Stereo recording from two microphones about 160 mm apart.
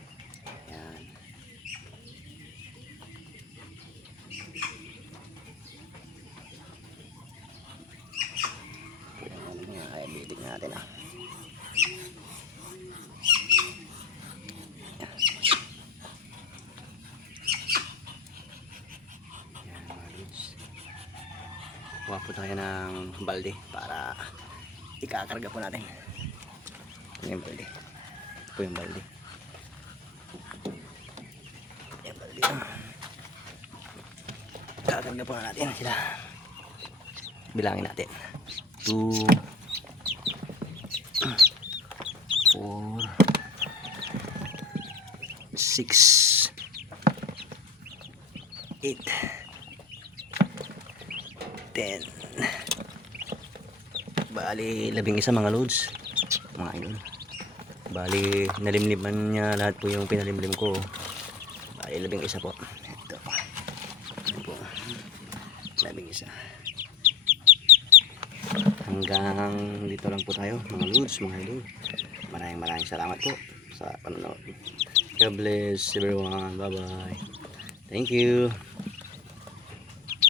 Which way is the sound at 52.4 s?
Centre (ahead or behind).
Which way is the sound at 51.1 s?
75° right (ahead or behind).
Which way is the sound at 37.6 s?
5° left (ahead or behind).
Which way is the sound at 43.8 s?
90° right.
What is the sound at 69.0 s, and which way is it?
Speech, centre (ahead or behind).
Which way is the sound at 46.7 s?
70° right (ahead or behind).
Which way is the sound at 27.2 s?
20° left (ahead or behind).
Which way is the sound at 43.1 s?
75° right (ahead or behind).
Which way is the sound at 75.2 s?
5° right (ahead or behind).